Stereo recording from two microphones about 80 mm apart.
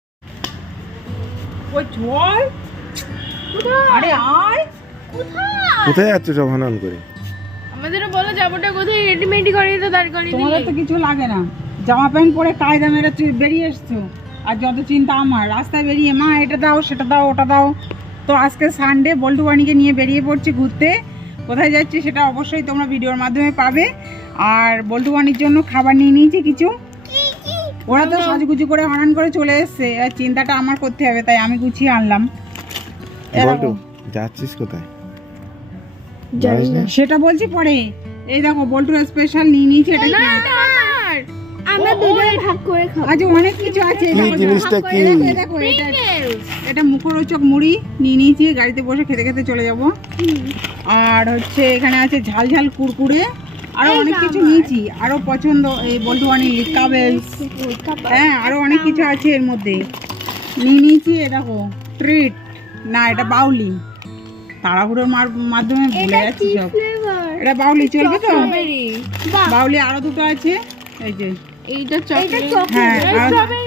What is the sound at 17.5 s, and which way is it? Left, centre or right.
Speech, right.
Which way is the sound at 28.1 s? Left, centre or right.
Right.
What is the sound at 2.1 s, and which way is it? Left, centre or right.
Speech, right.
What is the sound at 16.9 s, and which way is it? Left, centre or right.
Speech, right.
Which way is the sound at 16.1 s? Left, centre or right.
Right.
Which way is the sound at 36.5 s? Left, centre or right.
Right.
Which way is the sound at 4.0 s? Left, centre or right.
Right.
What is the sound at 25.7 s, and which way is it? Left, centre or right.
Speech, right.